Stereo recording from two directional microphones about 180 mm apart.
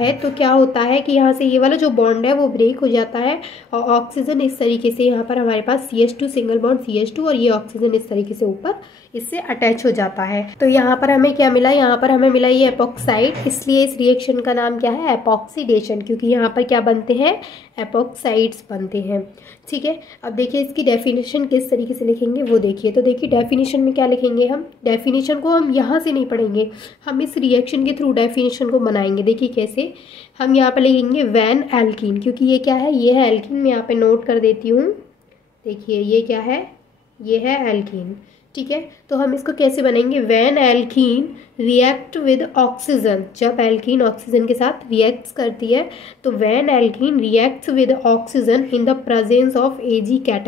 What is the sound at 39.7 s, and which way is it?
A woman's voice, 30° left (ahead or behind).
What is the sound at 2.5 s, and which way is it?
A woman's voice, 20° left (ahead or behind).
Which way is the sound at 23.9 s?
20° left (ahead or behind).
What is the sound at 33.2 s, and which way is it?
A woman's voice, 35° left (ahead or behind).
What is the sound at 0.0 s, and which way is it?
A woman's voice, 30° left (ahead or behind).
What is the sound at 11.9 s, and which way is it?
A woman's voice, 30° left (ahead or behind).